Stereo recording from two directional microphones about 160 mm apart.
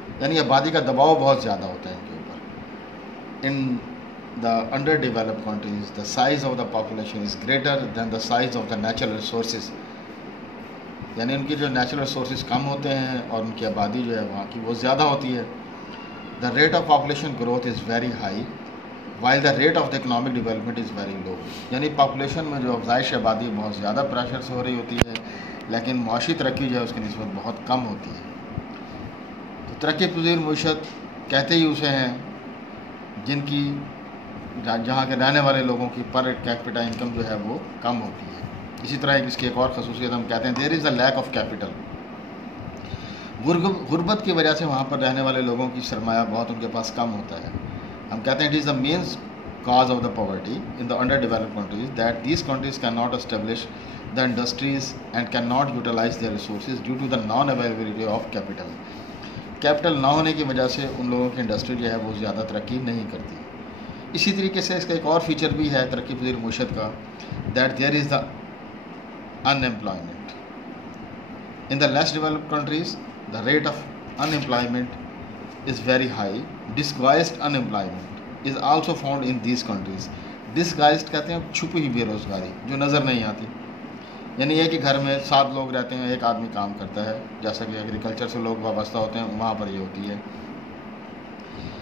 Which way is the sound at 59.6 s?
25° left (ahead or behind).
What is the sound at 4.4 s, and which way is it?
A man's voice, 25° left (ahead or behind).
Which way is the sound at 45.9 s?
25° left (ahead or behind).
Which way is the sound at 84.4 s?
30° left (ahead or behind).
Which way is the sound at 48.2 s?
30° left (ahead or behind).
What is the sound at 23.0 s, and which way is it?
A man's voice, 20° left (ahead or behind).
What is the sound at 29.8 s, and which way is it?
A man's voice, 20° left (ahead or behind).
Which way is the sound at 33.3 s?
20° left (ahead or behind).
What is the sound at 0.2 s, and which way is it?
A man's voice, 25° left (ahead or behind).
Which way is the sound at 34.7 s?
15° left (ahead or behind).